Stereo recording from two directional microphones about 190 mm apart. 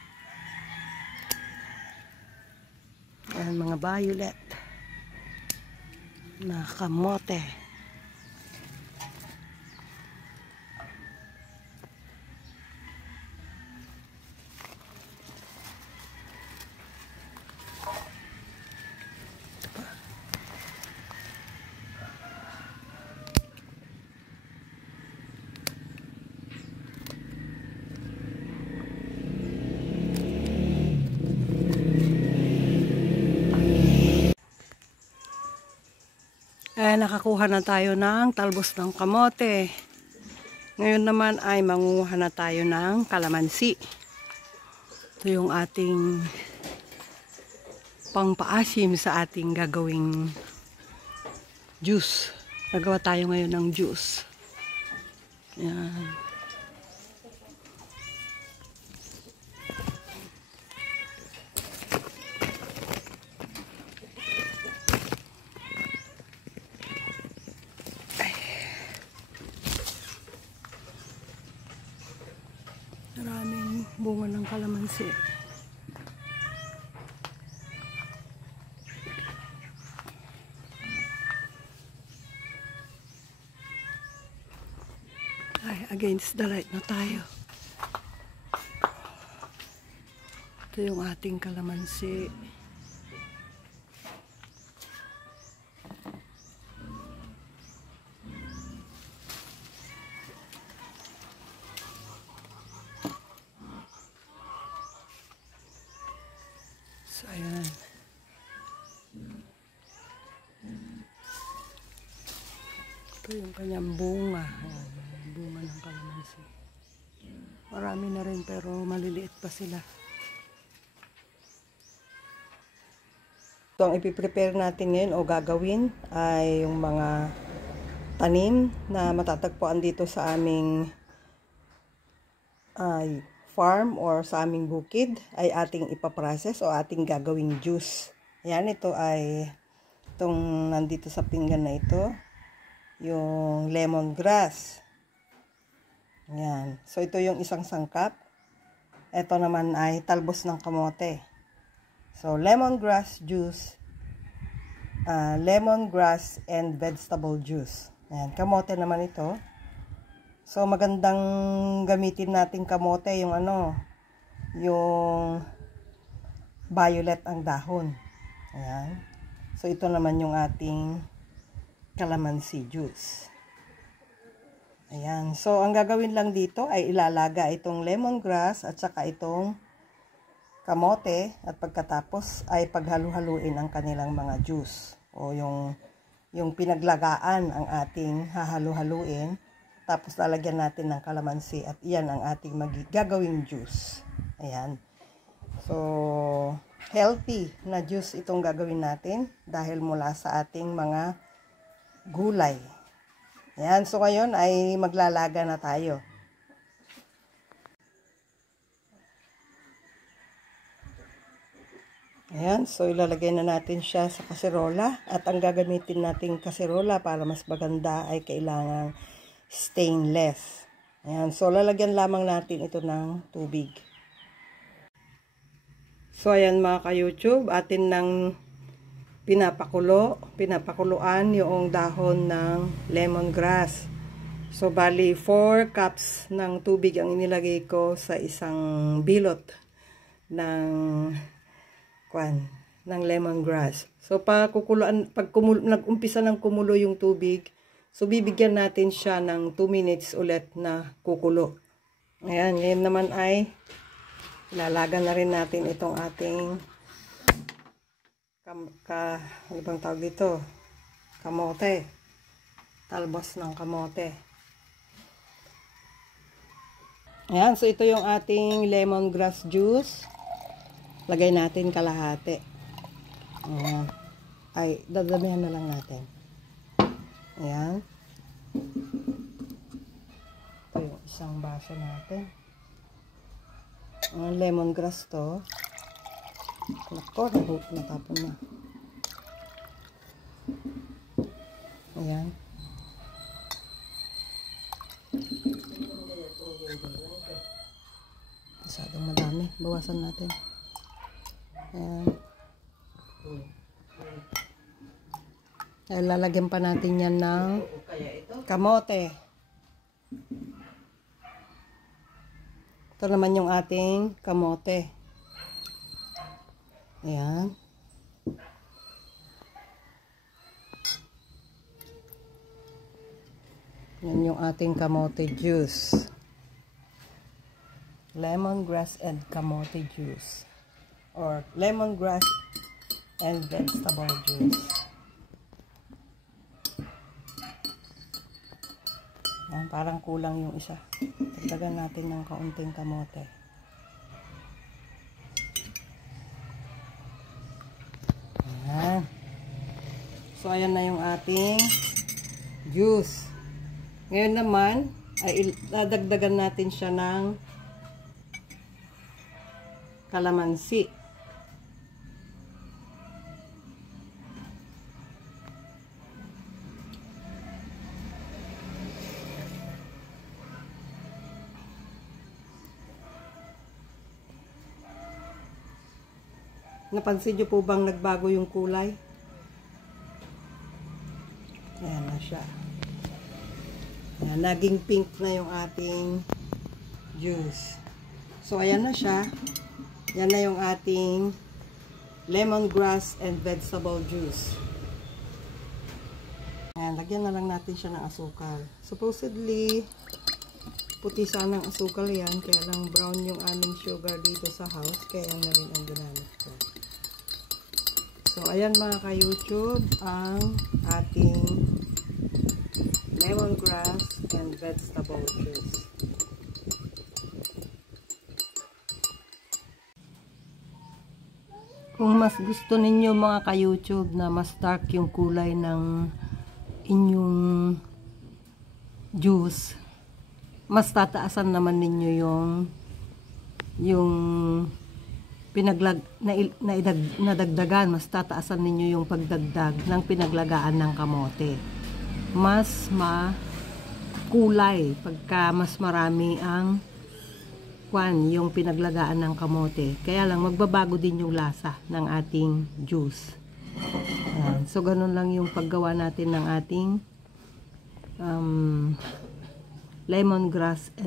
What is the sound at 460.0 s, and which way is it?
A woman's voice, centre (ahead or behind).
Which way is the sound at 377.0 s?
25° left (ahead or behind).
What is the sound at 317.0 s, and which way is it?
Speech, 20° left (ahead or behind).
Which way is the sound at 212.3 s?
5° left (ahead or behind).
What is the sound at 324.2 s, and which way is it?
Speech, 25° left (ahead or behind).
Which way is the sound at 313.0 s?
20° left (ahead or behind).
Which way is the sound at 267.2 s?
25° left (ahead or behind).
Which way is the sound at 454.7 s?
Centre (ahead or behind).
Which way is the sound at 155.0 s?
5° left (ahead or behind).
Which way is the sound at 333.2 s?
30° left (ahead or behind).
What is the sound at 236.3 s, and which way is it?
Speech, 10° right (ahead or behind).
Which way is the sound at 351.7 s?
35° right (ahead or behind).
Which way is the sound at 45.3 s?
Centre (ahead or behind).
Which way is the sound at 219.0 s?
40° left (ahead or behind).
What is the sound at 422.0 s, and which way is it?
Speech, centre (ahead or behind).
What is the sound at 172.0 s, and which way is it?
Speech, 5° left (ahead or behind).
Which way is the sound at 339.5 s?
30° left (ahead or behind).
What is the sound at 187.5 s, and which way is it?
Speech, centre (ahead or behind).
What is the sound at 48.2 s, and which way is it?
Speech, 20° right (ahead or behind).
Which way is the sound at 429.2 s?
5° right (ahead or behind).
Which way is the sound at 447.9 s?
Centre (ahead or behind).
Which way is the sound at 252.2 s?
10° left (ahead or behind).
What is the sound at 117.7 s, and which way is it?
Speech, 10° left (ahead or behind).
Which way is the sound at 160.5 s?
5° left (ahead or behind).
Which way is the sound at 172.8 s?
10° right (ahead or behind).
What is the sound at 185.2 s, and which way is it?
A woman's voice, 15° left (ahead or behind).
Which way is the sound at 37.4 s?
10° right (ahead or behind).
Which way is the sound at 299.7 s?
25° left (ahead or behind).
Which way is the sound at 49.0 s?
10° right (ahead or behind).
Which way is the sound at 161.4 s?
5° left (ahead or behind).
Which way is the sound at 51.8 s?
30° right (ahead or behind).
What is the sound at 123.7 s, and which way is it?
A woman's voice, 5° left (ahead or behind).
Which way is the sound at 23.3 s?
25° right (ahead or behind).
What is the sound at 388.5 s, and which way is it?
Speech, 25° left (ahead or behind).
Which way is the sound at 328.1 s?
20° left (ahead or behind).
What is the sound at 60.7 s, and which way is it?
Cat, 35° right (ahead or behind).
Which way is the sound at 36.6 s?
5° right (ahead or behind).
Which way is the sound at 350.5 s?
25° left (ahead or behind).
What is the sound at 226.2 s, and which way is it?
Speech, 5° right (ahead or behind).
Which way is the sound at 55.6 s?
25° right (ahead or behind).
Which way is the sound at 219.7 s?
5° left (ahead or behind).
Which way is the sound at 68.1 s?
10° right (ahead or behind).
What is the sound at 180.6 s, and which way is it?
Speech, 5° left (ahead or behind).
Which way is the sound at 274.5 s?
25° left (ahead or behind).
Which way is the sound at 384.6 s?
20° left (ahead or behind).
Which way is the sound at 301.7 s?
20° left (ahead or behind).